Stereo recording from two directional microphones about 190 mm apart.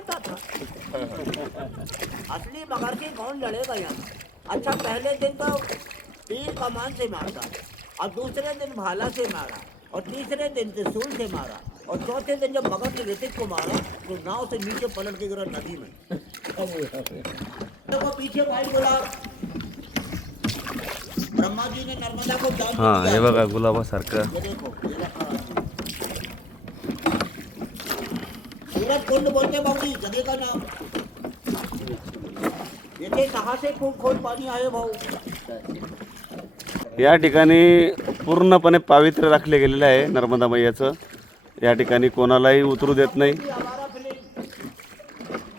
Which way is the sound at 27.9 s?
30° right (ahead or behind).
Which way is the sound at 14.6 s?
55° right (ahead or behind).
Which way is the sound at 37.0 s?
5° right (ahead or behind).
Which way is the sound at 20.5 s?
5° left (ahead or behind).